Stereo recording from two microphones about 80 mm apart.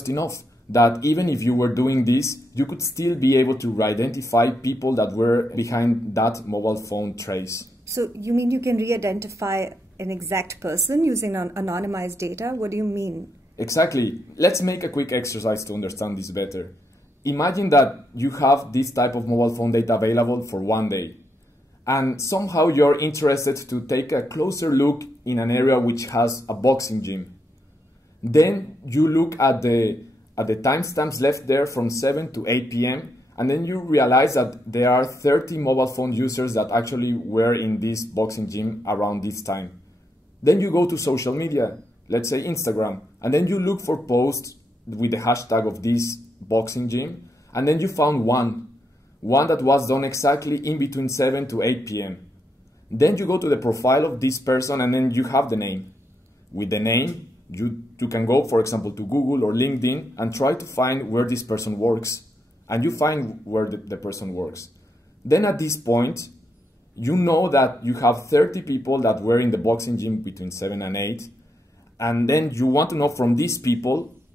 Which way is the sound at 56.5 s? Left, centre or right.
Left.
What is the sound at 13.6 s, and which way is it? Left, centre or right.
Speech, left.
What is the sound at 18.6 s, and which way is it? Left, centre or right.
Speech, left.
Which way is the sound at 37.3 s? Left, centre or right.
Left.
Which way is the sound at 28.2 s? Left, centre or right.
Left.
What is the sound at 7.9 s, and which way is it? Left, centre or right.
A woman's voice, right.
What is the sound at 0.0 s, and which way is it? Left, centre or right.
Speech, left.